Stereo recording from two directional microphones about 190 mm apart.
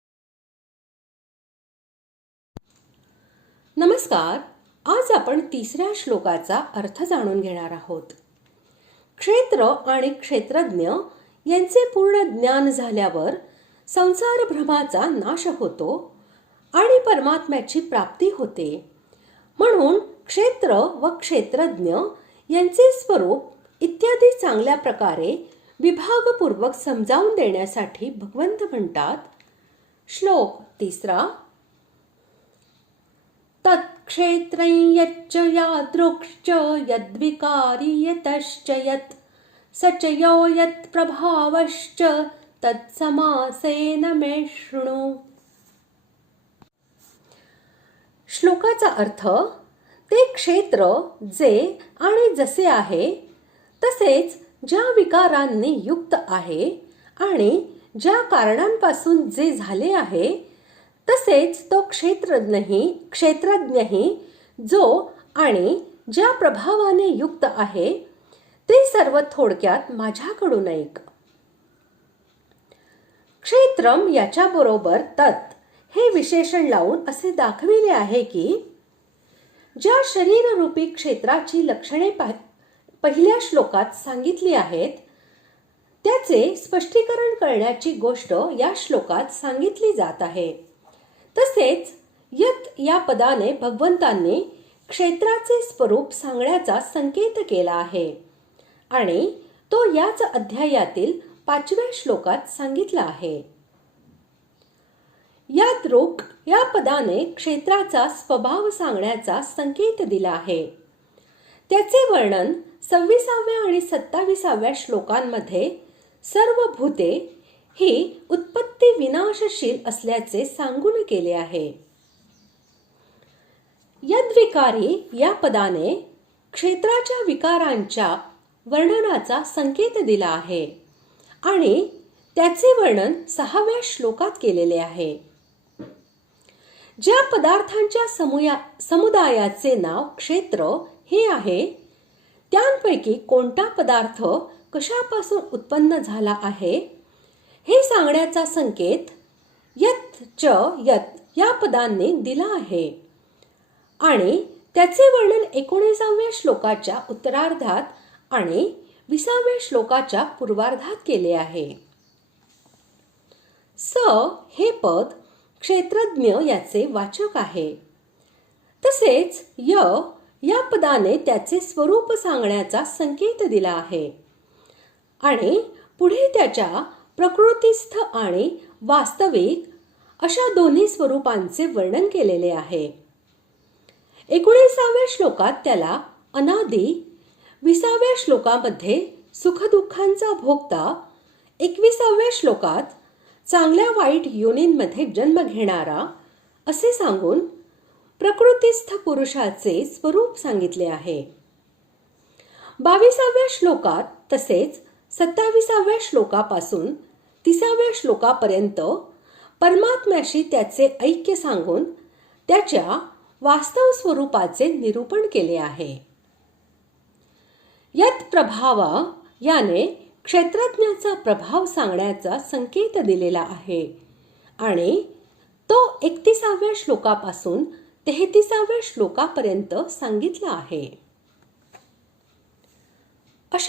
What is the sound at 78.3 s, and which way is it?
Speech, 25° right (ahead or behind).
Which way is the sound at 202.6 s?
30° right (ahead or behind).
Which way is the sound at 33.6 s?
30° right (ahead or behind).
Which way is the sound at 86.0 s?
25° right (ahead or behind).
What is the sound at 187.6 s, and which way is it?
A woman's voice, 30° right (ahead or behind).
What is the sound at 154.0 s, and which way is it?
A woman's voice, 30° right (ahead or behind).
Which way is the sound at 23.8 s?
35° right (ahead or behind).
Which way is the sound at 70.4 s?
30° right (ahead or behind).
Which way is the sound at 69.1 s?
30° right (ahead or behind).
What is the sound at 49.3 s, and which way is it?
A woman's voice, 35° right (ahead or behind).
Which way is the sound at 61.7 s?
25° right (ahead or behind).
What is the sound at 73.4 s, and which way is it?
Speech, 30° right (ahead or behind).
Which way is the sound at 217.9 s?
25° right (ahead or behind).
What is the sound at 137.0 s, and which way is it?
A woman's voice, 25° right (ahead or behind).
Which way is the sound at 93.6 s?
25° right (ahead or behind).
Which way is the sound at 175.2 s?
30° right (ahead or behind).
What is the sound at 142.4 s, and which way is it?
A woman's voice, 30° right (ahead or behind).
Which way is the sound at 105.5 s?
30° right (ahead or behind).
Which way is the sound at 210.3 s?
30° right (ahead or behind).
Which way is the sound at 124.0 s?
30° right (ahead or behind).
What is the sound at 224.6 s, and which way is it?
A woman's voice, 30° right (ahead or behind).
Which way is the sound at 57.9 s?
40° right (ahead or behind).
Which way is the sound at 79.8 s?
25° right (ahead or behind).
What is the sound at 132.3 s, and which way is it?
A woman's voice, 25° right (ahead or behind).